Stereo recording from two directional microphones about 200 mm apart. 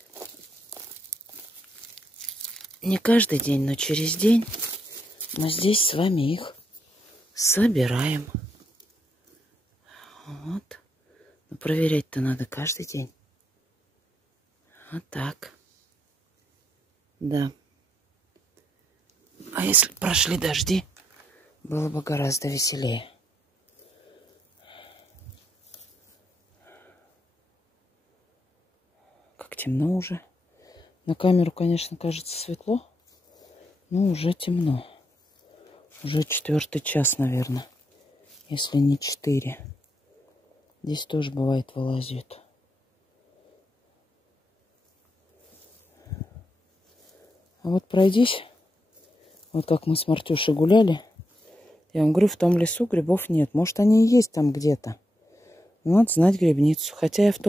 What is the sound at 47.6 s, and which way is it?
Speech, 20° left (ahead or behind).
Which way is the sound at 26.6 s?
10° left (ahead or behind).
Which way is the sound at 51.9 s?
Centre (ahead or behind).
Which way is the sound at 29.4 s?
10° left (ahead or behind).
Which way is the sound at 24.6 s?
25° left (ahead or behind).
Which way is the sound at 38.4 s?
25° left (ahead or behind).